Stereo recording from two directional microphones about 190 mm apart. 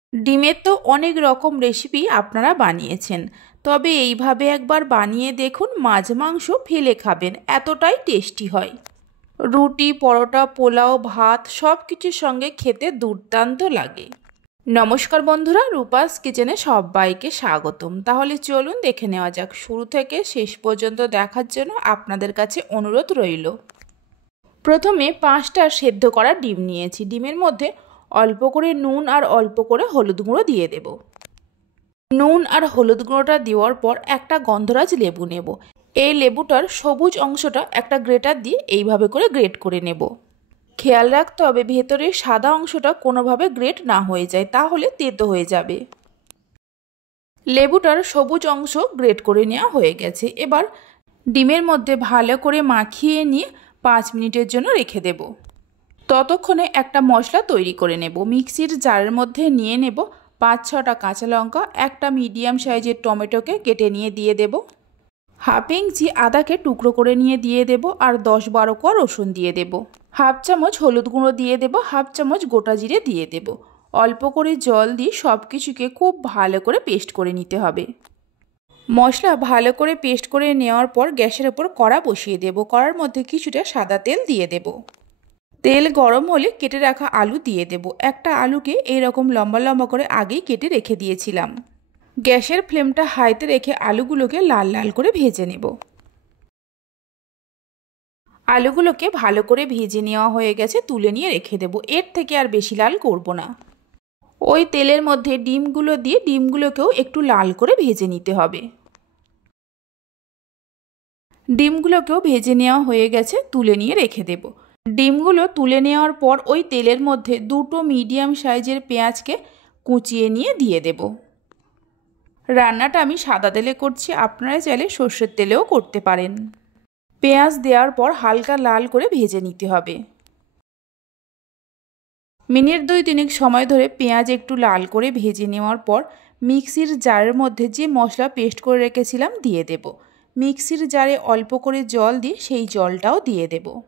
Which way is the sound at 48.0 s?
40° right (ahead or behind).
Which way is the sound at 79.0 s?
45° right (ahead or behind).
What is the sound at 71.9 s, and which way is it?
A woman's voice, 40° right (ahead or behind).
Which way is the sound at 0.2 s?
45° right (ahead or behind).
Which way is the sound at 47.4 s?
40° right (ahead or behind).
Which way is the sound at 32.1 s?
30° right (ahead or behind).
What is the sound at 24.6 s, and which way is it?
A woman's voice, 40° right (ahead or behind).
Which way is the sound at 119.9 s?
40° right (ahead or behind).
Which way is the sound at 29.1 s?
40° right (ahead or behind).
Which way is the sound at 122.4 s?
45° right (ahead or behind).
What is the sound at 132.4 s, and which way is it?
A woman's voice, 45° right (ahead or behind).